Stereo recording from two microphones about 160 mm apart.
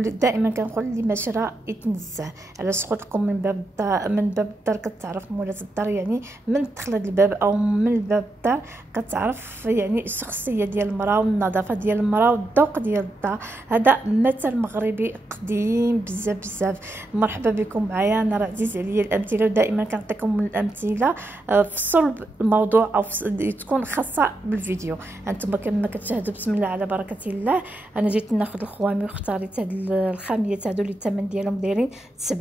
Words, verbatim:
دائما كنقول اللي ما شرا يتنزه. علاش قلت لكم من باب الدار من باب الدار كتعرف مولات الدار، يعني من دخل الباب او من باب الدار كتعرف يعني الشخصيه ديال المراه والنظافه ديال المراه والذوق ديال الدار. هذا مثل مغربي قديم بزاف بزاف. مرحبا بكم معايا، انا راه عزيز عليا الامثله ودائما كنعطيكم من الامثله في صلب الموضوع او تكون خاصه بالفيديو. انتم كما كتشاهدوا بسم الله على بركه الله، انا جيت ناخذ الخوامي واختاريت هاد الخاميات هادو اللي الثمن ديالهم دايرين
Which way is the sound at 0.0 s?
20° right (ahead or behind).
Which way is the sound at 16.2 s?
15° right (ahead or behind).